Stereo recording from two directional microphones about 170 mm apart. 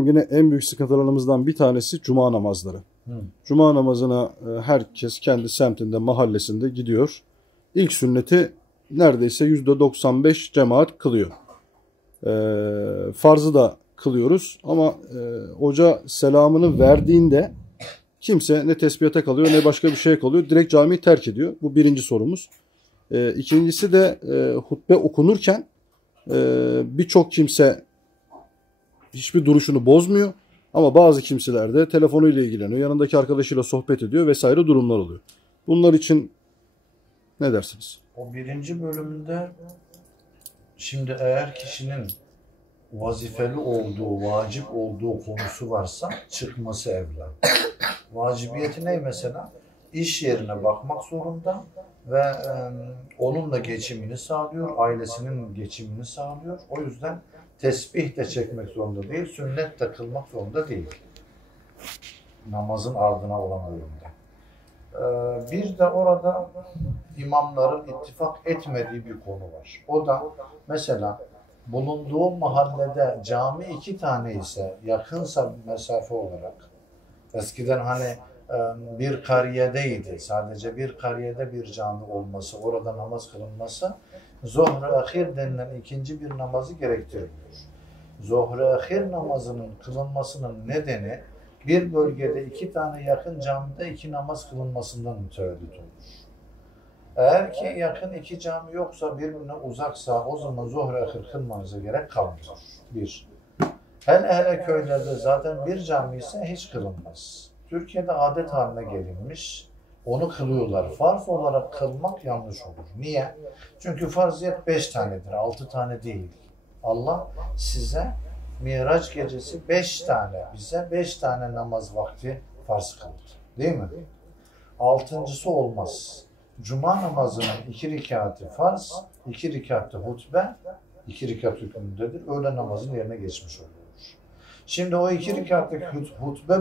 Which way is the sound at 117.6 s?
Centre (ahead or behind).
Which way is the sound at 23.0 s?
25° left (ahead or behind).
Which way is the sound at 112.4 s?
Centre (ahead or behind).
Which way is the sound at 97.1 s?
Centre (ahead or behind).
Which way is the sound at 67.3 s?
5° right (ahead or behind).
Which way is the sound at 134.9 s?
Centre (ahead or behind).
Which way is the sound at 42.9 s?
Centre (ahead or behind).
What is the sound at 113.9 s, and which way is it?
Speech, centre (ahead or behind).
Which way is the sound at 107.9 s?
Centre (ahead or behind).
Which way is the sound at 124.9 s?
5° left (ahead or behind).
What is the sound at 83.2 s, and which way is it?
Speech, centre (ahead or behind).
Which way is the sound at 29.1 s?
30° left (ahead or behind).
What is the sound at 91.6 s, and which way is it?
Speech, centre (ahead or behind).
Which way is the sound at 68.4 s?
5° right (ahead or behind).